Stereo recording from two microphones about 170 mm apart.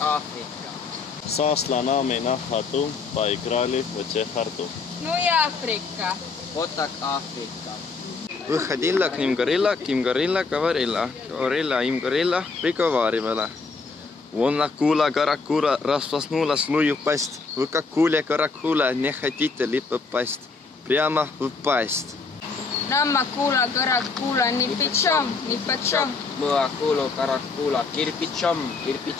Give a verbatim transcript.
Afrika. Sasla nami nahatu pai krali вece харту. Ну и Африка. Вот так Африка. Выходила к ним горилла, Ким горилла говорила. Говорила им горилла, приговаривала. Вон акула, каракула, распоснула свою пасть. Вы как куля, каракула, не хотите ли попасть? Прямо в пасть. Нам акула, каракула, ни почем, ни почем. Мы акула, каракула, кирпичом, кирпичом.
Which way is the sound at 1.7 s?
45° left (ahead or behind).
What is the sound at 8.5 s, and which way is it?
Speech, 15° right (ahead or behind).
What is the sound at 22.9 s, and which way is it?
Speech, 15° left (ahead or behind).